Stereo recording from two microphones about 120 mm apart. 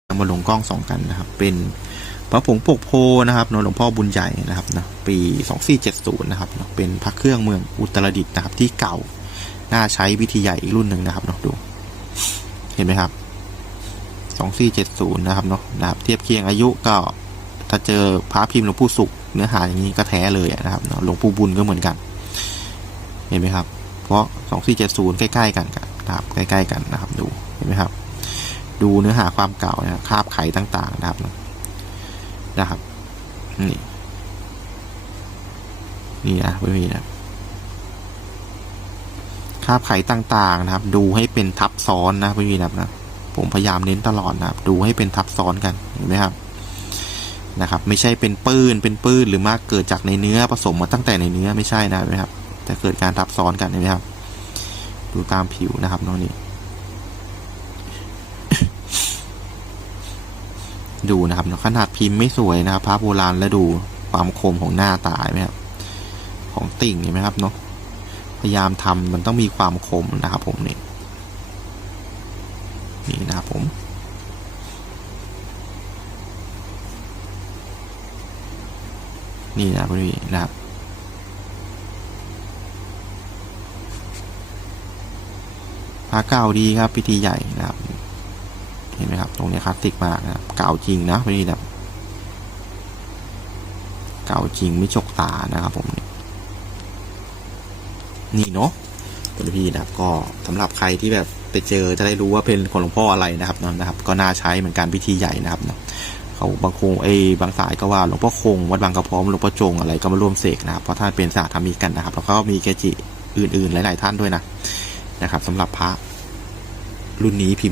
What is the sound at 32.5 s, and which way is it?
Speech, 15° right (ahead or behind).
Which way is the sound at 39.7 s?
15° right (ahead or behind).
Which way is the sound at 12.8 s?
15° right (ahead or behind).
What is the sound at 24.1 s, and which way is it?
Speech, 10° right (ahead or behind).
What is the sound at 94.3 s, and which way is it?
Speech, 15° right (ahead or behind).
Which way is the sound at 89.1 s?
15° right (ahead or behind).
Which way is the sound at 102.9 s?
15° right (ahead or behind).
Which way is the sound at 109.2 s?
20° right (ahead or behind).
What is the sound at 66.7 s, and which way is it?
Speech, 15° right (ahead or behind).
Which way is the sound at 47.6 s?
15° right (ahead or behind).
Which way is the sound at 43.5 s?
15° right (ahead or behind).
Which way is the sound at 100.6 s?
20° right (ahead or behind).